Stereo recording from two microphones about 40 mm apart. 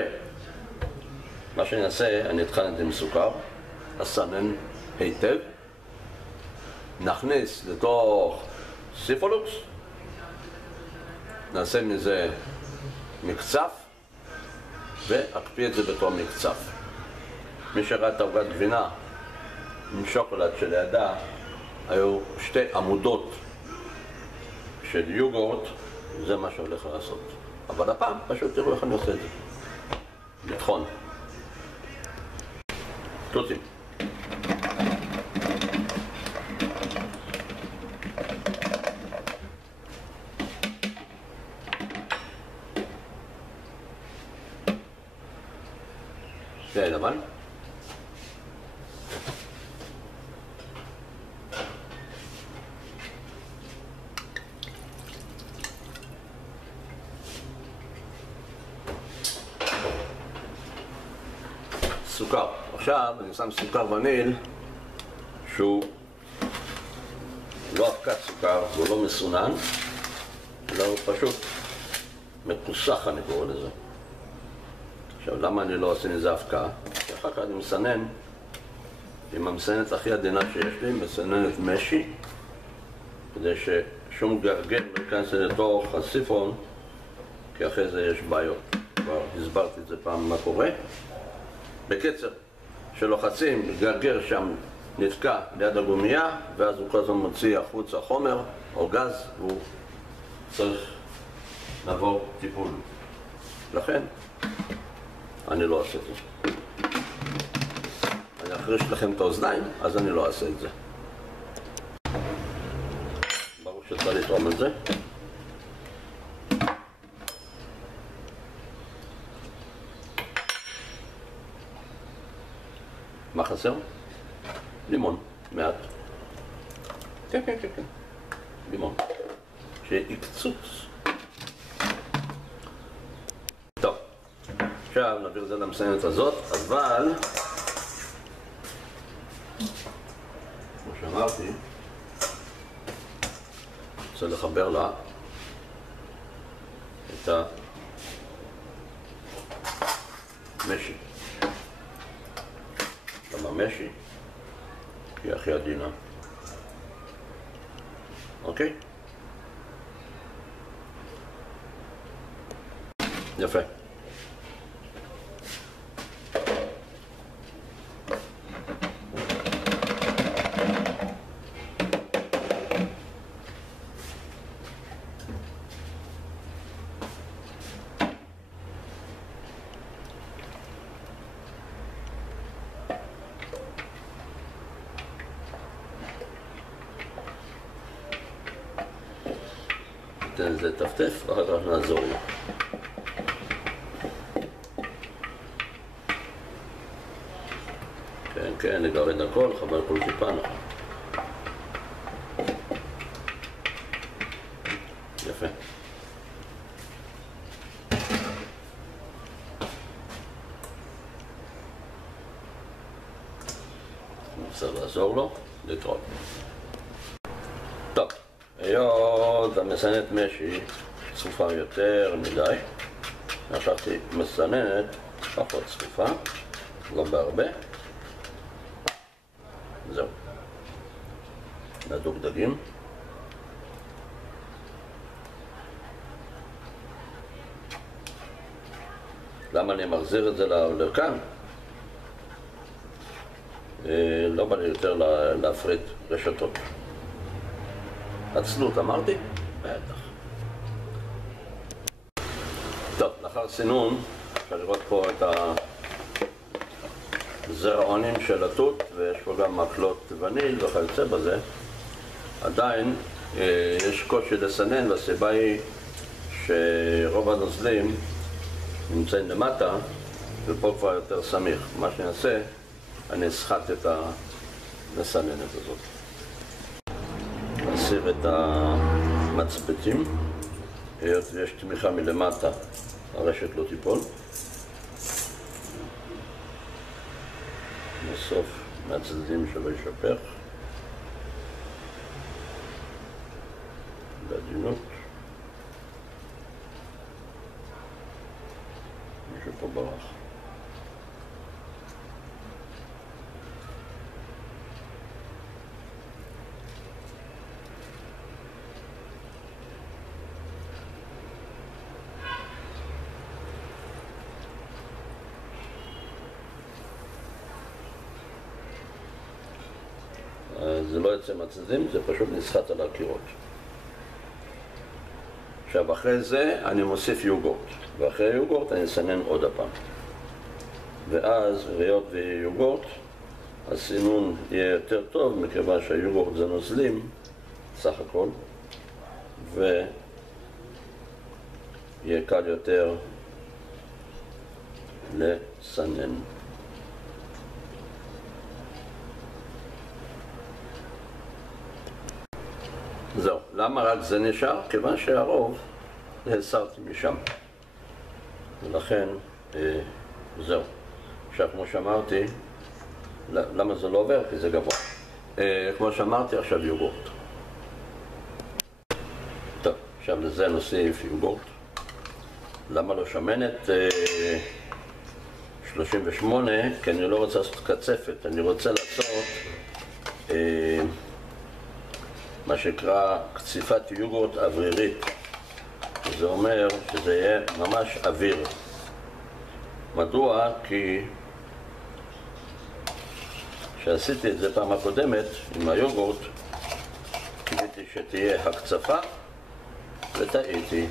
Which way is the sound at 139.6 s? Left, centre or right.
Centre.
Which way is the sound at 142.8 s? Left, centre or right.
Centre.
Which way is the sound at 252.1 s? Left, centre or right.
Centre.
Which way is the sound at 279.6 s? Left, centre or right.
Centre.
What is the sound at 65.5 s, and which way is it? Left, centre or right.
Speech, centre.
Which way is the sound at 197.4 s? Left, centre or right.
Centre.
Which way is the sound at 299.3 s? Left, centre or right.
Centre.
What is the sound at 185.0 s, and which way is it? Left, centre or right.
Tick-tock, centre.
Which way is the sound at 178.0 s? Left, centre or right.
Centre.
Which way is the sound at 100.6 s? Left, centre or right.
Centre.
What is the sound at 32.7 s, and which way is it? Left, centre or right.
Drawer open or close, centre.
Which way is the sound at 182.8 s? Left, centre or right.
Centre.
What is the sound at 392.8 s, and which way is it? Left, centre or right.
Dishes, centre.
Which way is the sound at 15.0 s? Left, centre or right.
Centre.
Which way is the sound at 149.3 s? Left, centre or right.
Centre.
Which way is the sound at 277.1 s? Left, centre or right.
Centre.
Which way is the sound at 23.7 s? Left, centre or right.
Centre.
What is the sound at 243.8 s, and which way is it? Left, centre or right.
Speech, centre.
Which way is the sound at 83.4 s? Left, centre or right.
Centre.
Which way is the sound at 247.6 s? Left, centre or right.
Centre.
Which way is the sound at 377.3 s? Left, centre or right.
Centre.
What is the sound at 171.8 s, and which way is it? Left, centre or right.
Music, centre.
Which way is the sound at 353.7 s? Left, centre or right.
Centre.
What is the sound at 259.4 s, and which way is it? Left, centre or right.
Speech, centre.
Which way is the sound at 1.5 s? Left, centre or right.
Centre.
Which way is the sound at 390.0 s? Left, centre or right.
Centre.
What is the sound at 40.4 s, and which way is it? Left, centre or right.
Music, centre.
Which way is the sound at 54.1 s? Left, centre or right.
Centre.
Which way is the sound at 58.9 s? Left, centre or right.
Centre.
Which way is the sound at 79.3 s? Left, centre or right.
Centre.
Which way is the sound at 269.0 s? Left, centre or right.
Centre.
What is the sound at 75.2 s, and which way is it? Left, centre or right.
Speech, centre.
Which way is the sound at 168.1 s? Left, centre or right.
Centre.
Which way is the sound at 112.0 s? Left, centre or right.
Centre.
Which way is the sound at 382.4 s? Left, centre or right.
Centre.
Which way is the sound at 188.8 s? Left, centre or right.
Centre.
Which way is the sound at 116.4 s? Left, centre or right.
Centre.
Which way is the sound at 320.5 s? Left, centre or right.
Centre.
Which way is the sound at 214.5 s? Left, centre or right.
Centre.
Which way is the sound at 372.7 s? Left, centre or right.
Centre.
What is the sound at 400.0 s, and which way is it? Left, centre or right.
Speech, centre.